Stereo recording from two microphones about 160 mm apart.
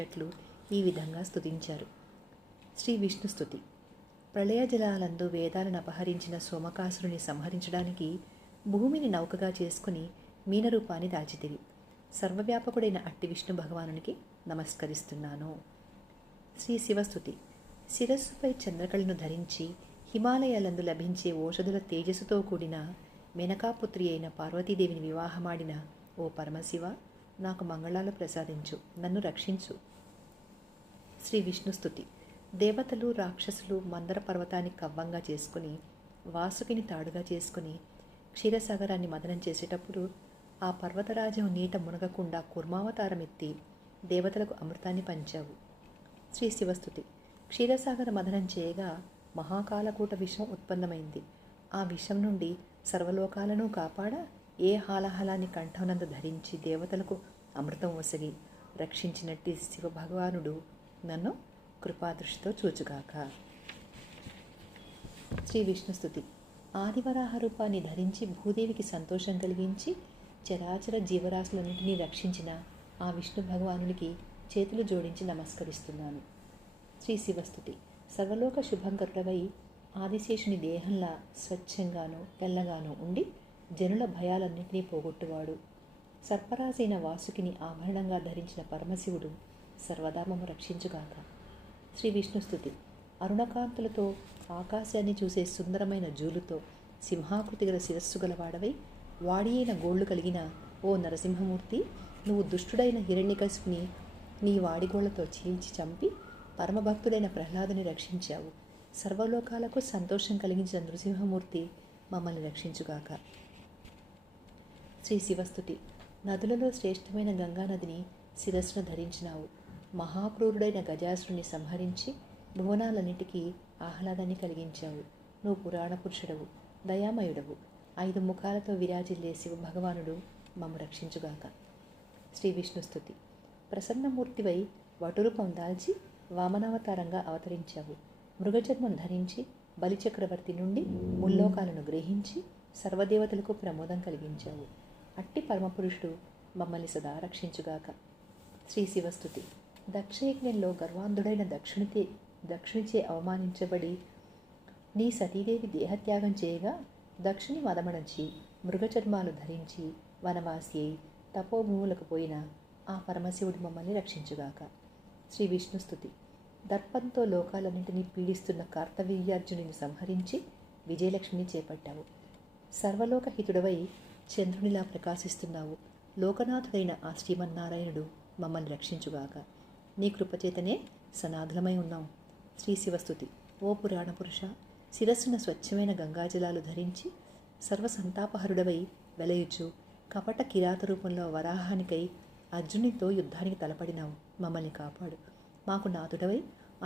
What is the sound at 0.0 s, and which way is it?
A woman's voice, 15° right (ahead or behind).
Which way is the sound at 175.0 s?
25° right (ahead or behind).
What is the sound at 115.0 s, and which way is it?
A woman's voice, 30° right (ahead or behind).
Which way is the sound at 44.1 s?
15° right (ahead or behind).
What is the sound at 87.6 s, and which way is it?
A woman's voice, 35° right (ahead or behind).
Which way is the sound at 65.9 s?
20° right (ahead or behind).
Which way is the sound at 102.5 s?
25° right (ahead or behind).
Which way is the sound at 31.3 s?
15° right (ahead or behind).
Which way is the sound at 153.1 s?
25° right (ahead or behind).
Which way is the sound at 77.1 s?
35° right (ahead or behind).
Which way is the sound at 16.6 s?
15° right (ahead or behind).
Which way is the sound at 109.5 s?
30° right (ahead or behind).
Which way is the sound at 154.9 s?
25° right (ahead or behind).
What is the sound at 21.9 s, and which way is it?
A woman's voice, 15° right (ahead or behind).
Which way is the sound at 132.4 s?
30° right (ahead or behind).